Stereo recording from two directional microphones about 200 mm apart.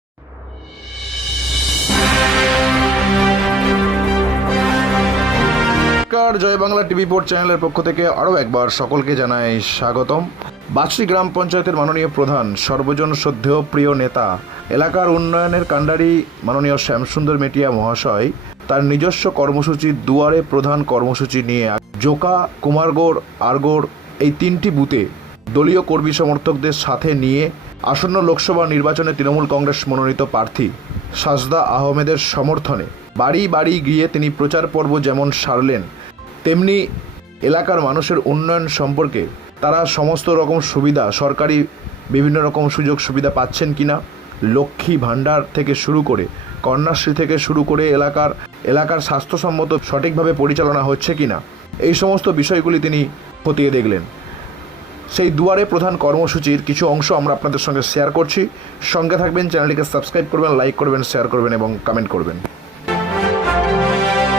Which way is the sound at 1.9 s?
Centre (ahead or behind).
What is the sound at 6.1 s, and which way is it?
Music, 30° right (ahead or behind).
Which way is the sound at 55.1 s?
30° right (ahead or behind).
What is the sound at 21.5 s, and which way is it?
Speech, 25° right (ahead or behind).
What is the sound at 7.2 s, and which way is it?
A man's voice, 25° right (ahead or behind).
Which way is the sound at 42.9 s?
25° right (ahead or behind).